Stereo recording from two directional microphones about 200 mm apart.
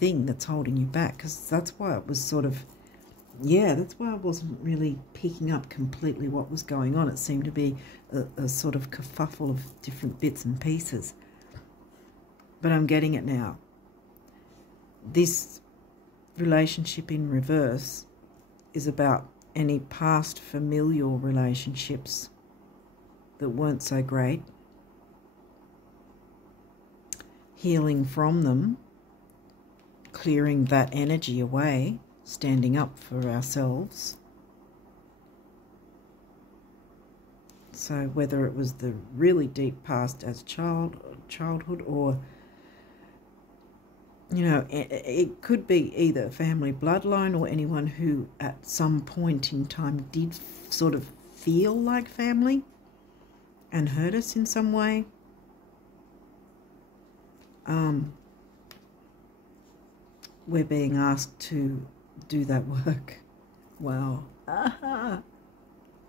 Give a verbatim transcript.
thing that's holding you back, because that's why it was sort of, yeah, that's why I wasn't really picking up completely what was going on. It seemed to be a, a sort of kerfuffle of different bits and pieces. But I'm getting it now. This relationship in reverse is about any past familial relationships that weren't so great, healing from them, clearing that energy away, standing up for ourselves. So whether it was the really deep past as child, childhood, or, you know, it, it could be either family bloodline or anyone who at some point in time did sort of feel like family and hurt us in some way. Um, we're being asked to do that work. Wow. Aha.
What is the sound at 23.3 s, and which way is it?
Speech, 55° left (ahead or behind).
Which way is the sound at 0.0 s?
60° left (ahead or behind).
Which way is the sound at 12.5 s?
55° left (ahead or behind).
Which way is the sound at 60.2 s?
55° left (ahead or behind).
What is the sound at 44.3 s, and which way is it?
Speech, 50° left (ahead or behind).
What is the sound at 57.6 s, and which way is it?
Speech, 50° left (ahead or behind).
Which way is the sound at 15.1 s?
50° left (ahead or behind).